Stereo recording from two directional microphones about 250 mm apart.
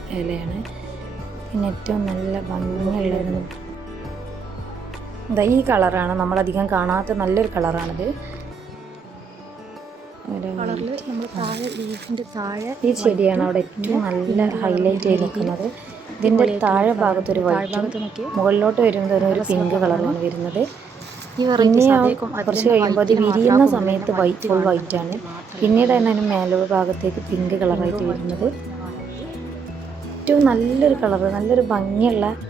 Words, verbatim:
ഇലയാണ്. പിന്നെ ഏറ്റവും നല്ല ഭംഗിയുള്ളത് ഈ കളറാണ്, നമ്മളധികം കാണാത്ത നല്ലൊരു കളറാണിത്. ഈ ചെടിയാണ് അവിടെ ഏറ്റവും നല്ല ഹൈലൈറ്റ് ആയി നിൽക്കുന്നത്. ഇതിൻ്റെ താഴെ ഭാഗത്തൊരു വൈറ്റ്, മുകളിലോട്ട് വരുമ്പോൾ ഒരു പിങ്ക് കളറാണ് വരുന്നത്. പിന്നെ കുറച്ച് കഴിയുമ്പോൾ അത് വിരിയുന്ന സമയത്ത് വൈറ്റ് ഫുൾ വൈറ്റാണ്. പിന്നീടാണ് അതിന് മേലെ ഭാഗത്തേക്ക് പിങ്ക് കളറായിട്ട് വരുന്നത്. ഏറ്റവും നല്ലൊരു കളറ്, നല്ലൊരു ഭംഗിയുള്ള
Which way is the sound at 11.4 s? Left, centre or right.
Right.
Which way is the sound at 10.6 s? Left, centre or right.
Right.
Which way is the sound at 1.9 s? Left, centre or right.
Centre.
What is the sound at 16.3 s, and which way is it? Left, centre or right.
A woman's voice, centre.